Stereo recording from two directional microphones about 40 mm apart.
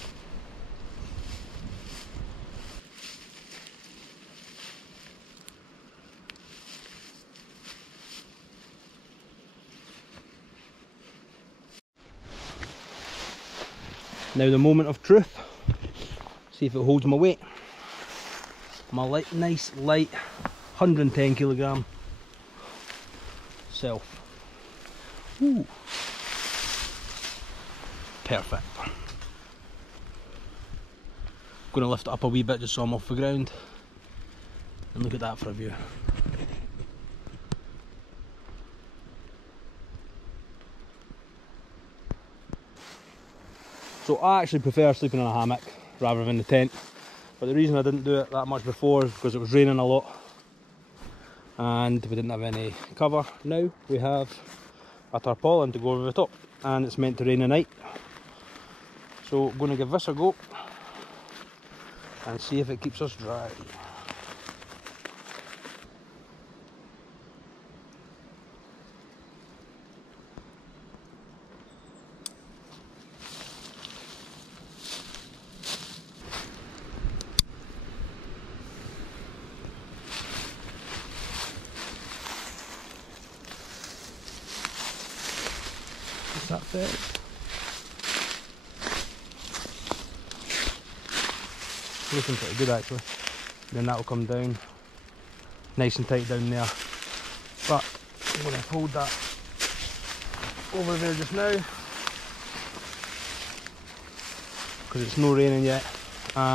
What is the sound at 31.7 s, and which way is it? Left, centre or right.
Speech, centre.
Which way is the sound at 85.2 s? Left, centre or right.
Centre.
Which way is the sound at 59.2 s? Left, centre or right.
Left.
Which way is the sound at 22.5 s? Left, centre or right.
Centre.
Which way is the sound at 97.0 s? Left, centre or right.
Centre.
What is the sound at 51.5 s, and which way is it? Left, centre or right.
Speech, left.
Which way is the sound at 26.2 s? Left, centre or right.
Left.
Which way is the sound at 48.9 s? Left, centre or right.
Centre.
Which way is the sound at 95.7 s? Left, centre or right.
Left.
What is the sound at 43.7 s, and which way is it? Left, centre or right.
Speech, centre.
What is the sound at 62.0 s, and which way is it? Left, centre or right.
Speech, left.